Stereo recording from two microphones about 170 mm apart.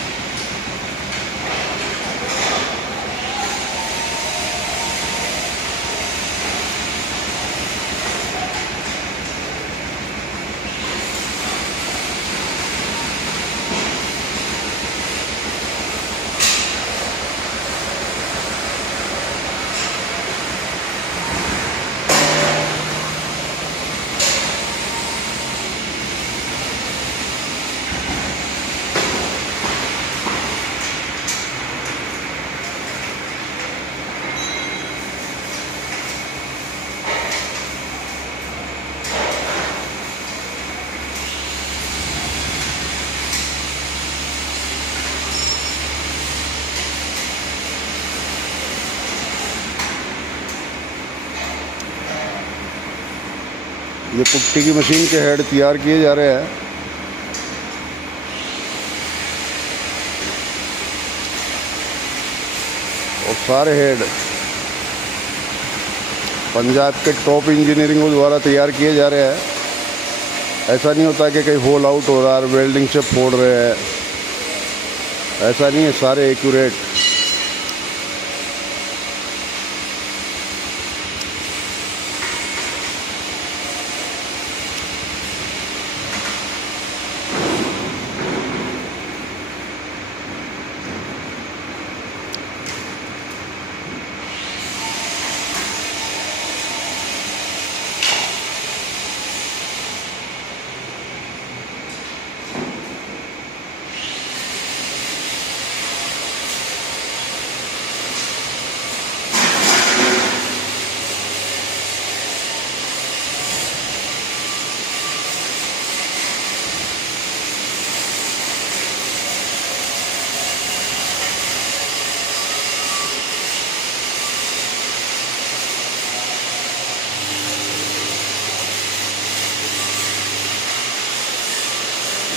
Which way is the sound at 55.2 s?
15° right (ahead or behind).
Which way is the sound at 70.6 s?
15° right (ahead or behind).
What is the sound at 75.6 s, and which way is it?
Speech, 15° right (ahead or behind).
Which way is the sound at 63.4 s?
15° right (ahead or behind).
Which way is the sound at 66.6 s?
10° right (ahead or behind).